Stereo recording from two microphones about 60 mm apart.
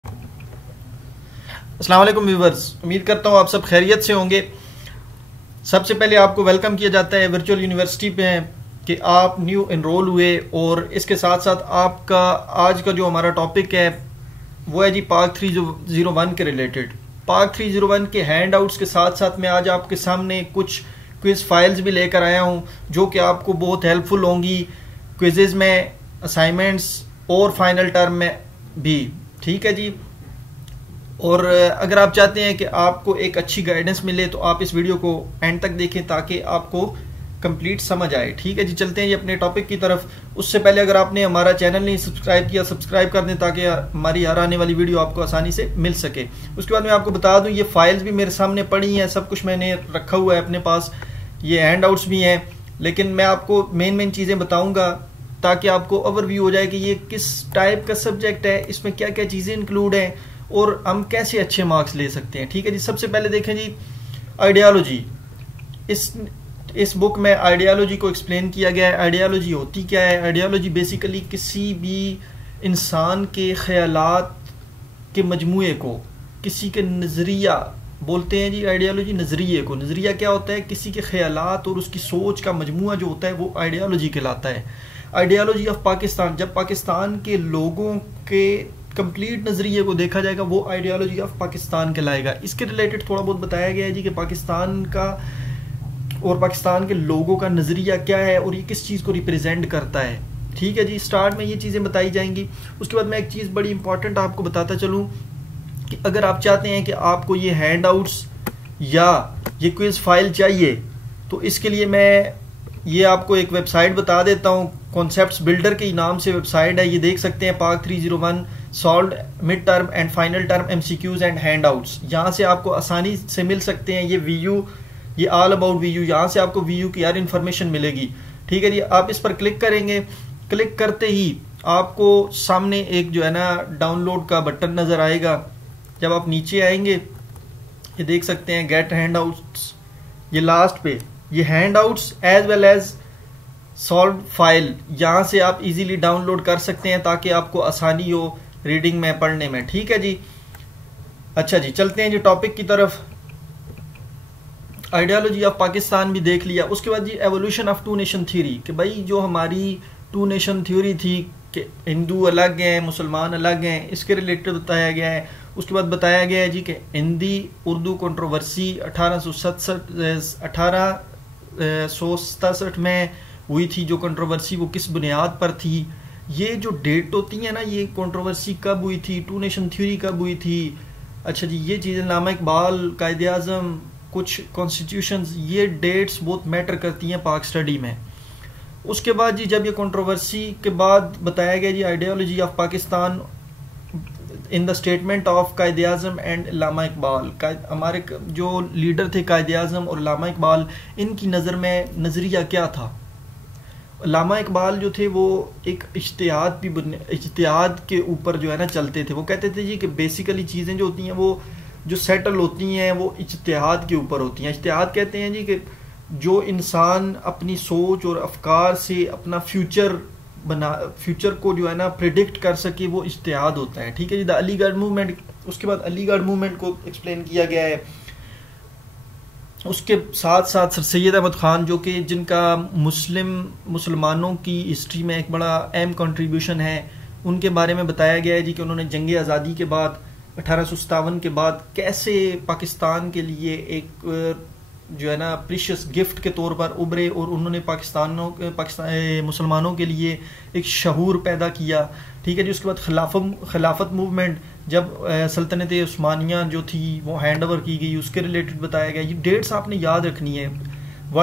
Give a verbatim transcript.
अस्सलाम वालेकुम व्यूवर्स, उम्मीद करता हूँ आप सब खैरियत से होंगे। सबसे पहले आपको वेलकम किया जाता है वर्चुअल यूनिवर्सिटी पे कि आप न्यू इनरोल हुए, और इसके साथ साथ आपका आज का जो हमारा टॉपिक है वो है जी पाक थ्री ज़ीरो वन के रिलेटेड। पाक थ्री ज़ीरो वन के हैंड आउट्स के साथ साथ मैं आज आपके सामने कुछ क्विज़ फाइल्स भी लेकर आया हूँ जो कि आपको बहुत हेल्पफुल होंगी क्विज़ेज़ में, असाइनमेंट्स और फाइनल टर्म में भी। ठीक है जी। और अगर आप चाहते हैं कि आपको एक अच्छी गाइडेंस मिले तो आप इस वीडियो को एंड तक देखें ताकि आपको कंप्लीट समझ आए। ठीक है जी, चलते हैं ये अपने टॉपिक की तरफ। उससे पहले अगर आपने हमारा चैनल नहीं सब्सक्राइब किया, सब्सक्राइब कर दें ताकि हमारी हर आने वाली वीडियो आपको आसानी से मिल सके। उसके बाद मैं आपको बता दूं ये फाइल्स भी मेरे सामने पड़ी हैं, सब कुछ मैंने रखा हुआ है अपने पास, ये हैंड आउट्स भी हैं, लेकिन मैं आपको मेन मेन चीज़ें बताऊँगा ताकि आपको ओवरव्यू हो जाए कि ये किस टाइप का सब्जेक्ट है, इसमें क्या क्या चीज़ें इंक्लूड हैं और हम कैसे अच्छे मार्क्स ले सकते हैं। ठीक है जी। सबसे पहले देखें जी आइडियोलॉजी। इस इस बुक में आइडियोलॉजी को एक्सप्लेन किया गया है। आइडियोलॉजी होती क्या है? आइडियोलॉजी बेसिकली किसी भी इंसान के ख्यालात के मजमूए को, किसी के नज़रिया बोलते हैं जी आइडियोलॉजी, नज़रिए को। नज़रिया क्या होता है? किसी के ख्यालात और उसकी सोच का मजमूआ जो होता है वो आइडियोलॉजी कहलाता है। आइडियोलॉजी ऑफ पाकिस्तान, जब पाकिस्तान के लोगों के कंप्लीट नज़रिए को देखा जाएगा वो आइडियोलॉजी ऑफ पाकिस्तान कहलाएगा। इसके रिलेटेड थोड़ा बहुत बताया गया है जी कि पाकिस्तान का और पाकिस्तान के लोगों का नज़रिया क्या है और ये किस चीज़ को रिप्रेजेंट करता है। ठीक है जी। स्टार्ट में ये चीज़ें बताई जाएंगी। उसके बाद मैं एक चीज़ बड़ी इंपॉर्टेंट आपको बताता चलूँ कि अगर आप चाहते हैं कि आपको ये हैंड आउट्स या ये क्विज़ फाइल चाहिए तो इसके लिए मैं ये आपको एक वेबसाइट बता देता हूँ। कॉन्सेप्ट्स बिल्डर के नाम से वेबसाइट है, ये देख सकते हैं। पाक three zero one solved mid term and final term MCQs and hand outs, यहाँ से आपको आसानी से मिल सकते हैं। ये वीयू, ये ऑल अबाउट वीयू, यहाँ से आपको वीयू की यार इन्फॉर्मेशन मिलेगी। ठीक है जी। आप इस पर क्लिक करेंगे, क्लिक करते ही आपको सामने एक जो है ना डाउनलोड का बटन नजर आएगा। जब आप नीचे आएंगे ये देख सकते हैं गेट हैंड आउट्स, ये लास्ट पे ये hand outs as well as solve file, यहाँ से आप इजीली डाउनलोड कर सकते हैं ताकि आपको आसानी हो रीडिंग में, पढ़ने में। ठीक है जी। अच्छा जी, चलते हैं जी टॉपिक की तरफ। आइडियोलॉजी ऑफ पाकिस्तान भी देख लिया। उसके बाद जी evolution of to nation theory, कि भाई जो हमारी टू नेशन थ्योरी थी कि हिंदू अलग हैं मुसलमान अलग हैं, इसके रिलेटेड बताया गया है। उसके बाद बताया गया है जी कि हिंदी उर्दू कंट्रोवर्सी अठारह सौ सतसठ अठारह सौ सतासठ में हुई थी। जो कंट्रोवर्सी वो किस बुनियाद पर थी? ये जो डेट होती है ना, ये कंट्रोवर्सी कब हुई थी, टू नेशन थ्योरी कब हुई थी। अच्छा जी, ये चीज़ें नामा इकबाल, कायदे आज़म, कुछ कॉन्स्टिट्यूशंस, ये डेट्स बहुत मैटर करती हैं पाक स्टडी में। उसके बाद जी जब ये कंट्रोवर्सी के बाद बताया गया जी ideology of Pakistan in the statement of कायदे आज़म एंड अल्लामा इकबाल। हमारे जो लीडर थे कायदे आज़म और अल्लामा इकबाल, इनकी नज़र में नज़रिया क्या था? अल्लामा इकबाल जो थे वो एक इज्तिहाद भी इज्तिहाद के ऊपर जो है ना चलते थे। वो कहते थे जी कि बेसिकली चीज़ें जो होती हैं वो जो सेटल होती हैं वो इज्तिहाद के ऊपर होती हैं। इज्तिहाद कहते हैं जी कि जो इंसान अपनी सोच और अफकार से अपना फ्यूचर बना फ्यूचर को जो है ना प्रिडिक्ट कर सके, वो इज्तिहाद होता है। ठीक है जी। द अलीगढ़ मूवमेंट, उसके बाद अलीगढ़ मूवमेंट को एक्सप्लेन किया गया है। उसके साथ साथ सर सैयद अहमद ख़ान जो कि जिनका मुस्लिम मुसलमानों की हिस्ट्री में एक बड़ा अहम कंट्रीब्यूशन है, उनके बारे में बताया गया है जी कि उन्होंने जंग आज़ादी के बाद अठारह सौ सत्तावन के बाद कैसे पाकिस्तान के लिए एक जो है ना प्रीशियस गिफ्ट के तौर पर उभरे और उन्होंने पाकिस्तानों पाकिस्तान मुसलमानों के लिए एक शऊर पैदा किया। ठीक है जी। उसके बाद खिलाफत खिलाफत मूवमेंट, जब सल्तनत उस्मानिया जो थी वो हैंड ओवर की गई, उसके रिलेटेड बताया गया। ये डेट्स आपने याद रखनी है।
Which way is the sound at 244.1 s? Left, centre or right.
Right.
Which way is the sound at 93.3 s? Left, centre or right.
Centre.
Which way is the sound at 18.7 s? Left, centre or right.
Centre.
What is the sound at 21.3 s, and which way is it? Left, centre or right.
Speech, centre.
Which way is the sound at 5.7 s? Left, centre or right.
Centre.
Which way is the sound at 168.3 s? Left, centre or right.
Centre.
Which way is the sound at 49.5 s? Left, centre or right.
Centre.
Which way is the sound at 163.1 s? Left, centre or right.
Centre.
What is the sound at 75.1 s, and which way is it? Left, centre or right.
Speech, centre.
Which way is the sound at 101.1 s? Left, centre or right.
Centre.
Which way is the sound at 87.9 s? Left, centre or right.
Right.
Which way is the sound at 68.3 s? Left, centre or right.
Centre.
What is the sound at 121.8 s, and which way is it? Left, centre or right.
Speech, centre.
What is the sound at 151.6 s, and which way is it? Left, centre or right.
A man's voice, centre.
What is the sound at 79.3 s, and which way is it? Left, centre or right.
A man's voice, centre.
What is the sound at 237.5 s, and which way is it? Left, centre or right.
Speech, centre.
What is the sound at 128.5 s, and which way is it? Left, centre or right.
Speech, centre.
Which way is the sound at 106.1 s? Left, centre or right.
Centre.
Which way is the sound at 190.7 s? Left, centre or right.
Centre.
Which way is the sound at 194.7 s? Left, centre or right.
Centre.